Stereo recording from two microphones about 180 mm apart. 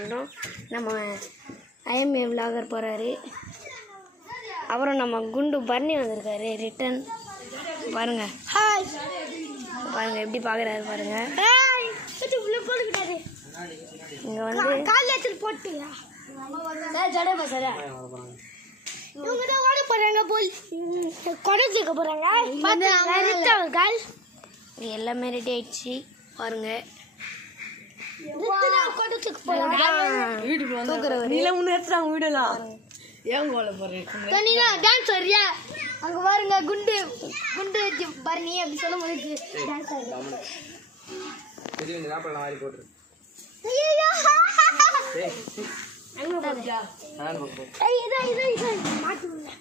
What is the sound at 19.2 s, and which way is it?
A child's voice, 50° right (ahead or behind).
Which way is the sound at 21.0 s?
45° right (ahead or behind).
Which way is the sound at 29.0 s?
45° right (ahead or behind).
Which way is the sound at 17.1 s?
25° left (ahead or behind).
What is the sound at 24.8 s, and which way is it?
A woman's voice, centre (ahead or behind).